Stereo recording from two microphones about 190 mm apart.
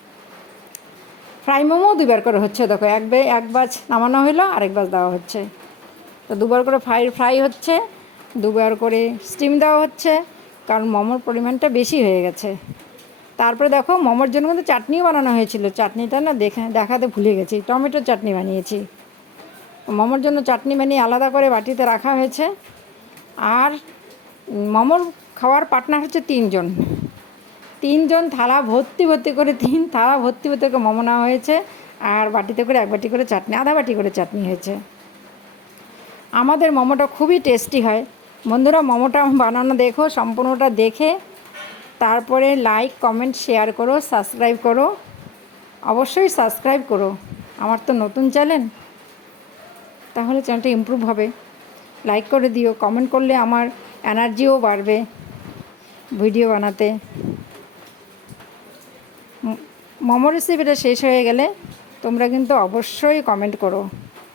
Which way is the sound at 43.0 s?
30° left (ahead or behind).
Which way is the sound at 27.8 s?
35° left (ahead or behind).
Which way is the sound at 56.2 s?
40° left (ahead or behind).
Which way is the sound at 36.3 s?
35° left (ahead or behind).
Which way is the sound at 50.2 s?
35° left (ahead or behind).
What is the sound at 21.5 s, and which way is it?
A woman's voice, 35° left (ahead or behind).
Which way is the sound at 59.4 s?
35° left (ahead or behind).